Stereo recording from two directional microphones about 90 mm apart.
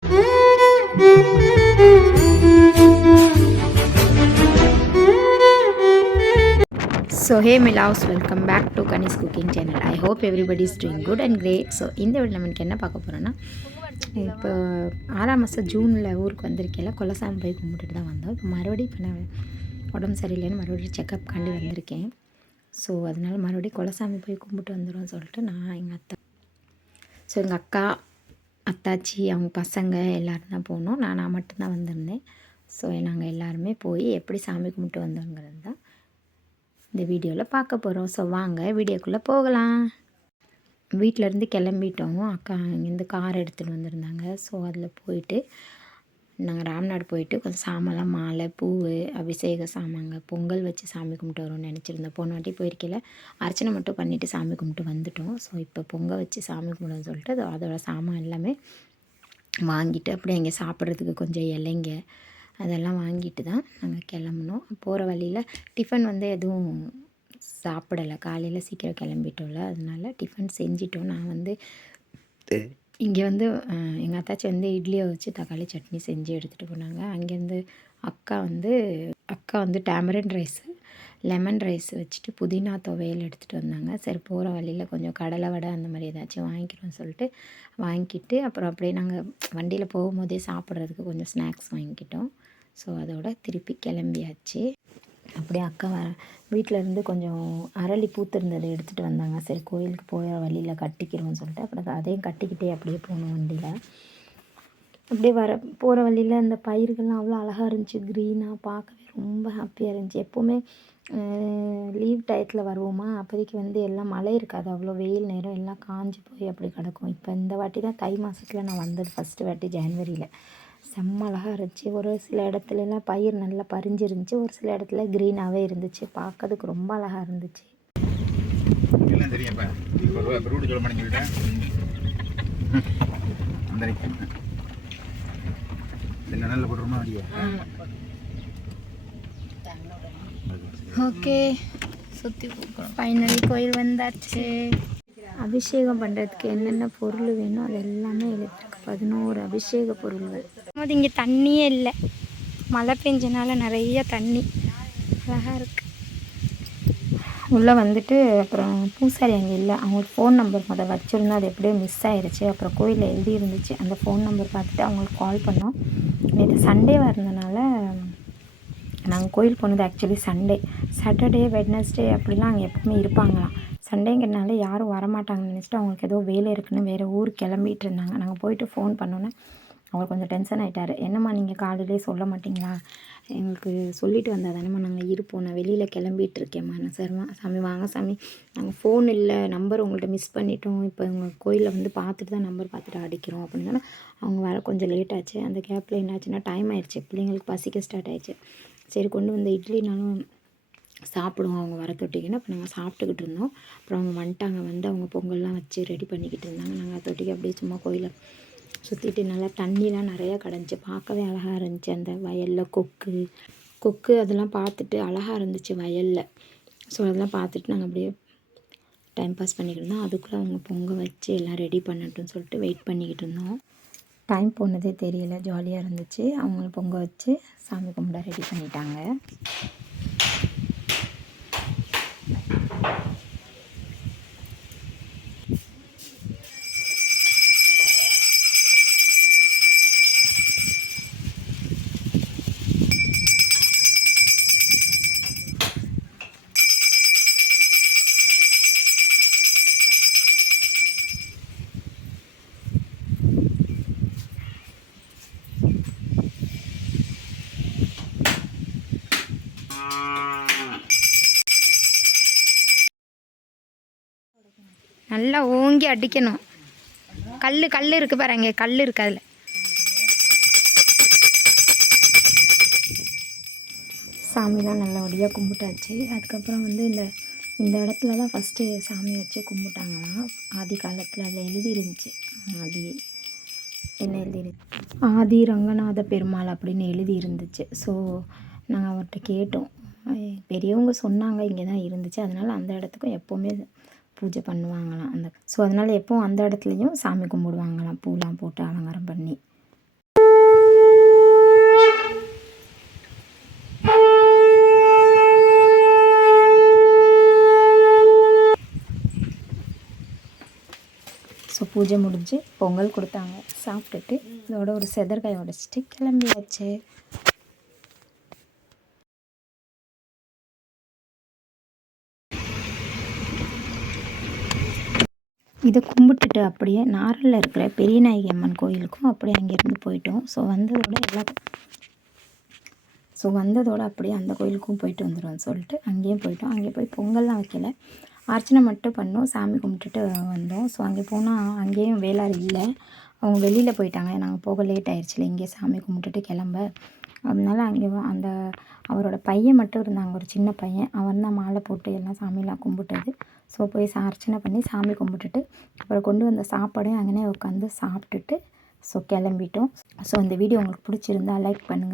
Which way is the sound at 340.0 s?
25° left (ahead or behind).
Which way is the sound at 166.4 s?
25° left (ahead or behind).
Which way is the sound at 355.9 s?
35° left (ahead or behind).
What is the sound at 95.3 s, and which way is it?
Speech, 5° right (ahead or behind).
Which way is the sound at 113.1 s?
15° right (ahead or behind).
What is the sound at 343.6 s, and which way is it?
Speech, 20° right (ahead or behind).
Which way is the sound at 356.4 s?
30° left (ahead or behind).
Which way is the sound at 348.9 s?
30° left (ahead or behind).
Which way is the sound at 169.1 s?
20° left (ahead or behind).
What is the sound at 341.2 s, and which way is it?
Speech, 50° left (ahead or behind).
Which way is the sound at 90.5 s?
10° left (ahead or behind).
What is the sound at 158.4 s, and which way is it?
A woman's voice, 5° left (ahead or behind).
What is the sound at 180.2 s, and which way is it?
A woman's voice, 25° left (ahead or behind).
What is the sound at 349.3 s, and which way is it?
Speech, 20° left (ahead or behind).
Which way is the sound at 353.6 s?
20° left (ahead or behind).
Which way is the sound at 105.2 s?
10° right (ahead or behind).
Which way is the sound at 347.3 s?
15° left (ahead or behind).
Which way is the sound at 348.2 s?
10° left (ahead or behind).